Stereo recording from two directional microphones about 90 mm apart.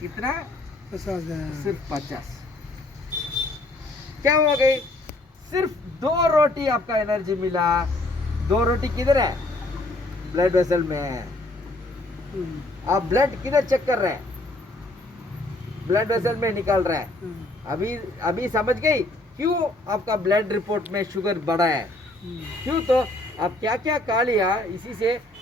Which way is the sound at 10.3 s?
40° right (ahead or behind).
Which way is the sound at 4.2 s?
40° right (ahead or behind).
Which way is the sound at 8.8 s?
45° right (ahead or behind).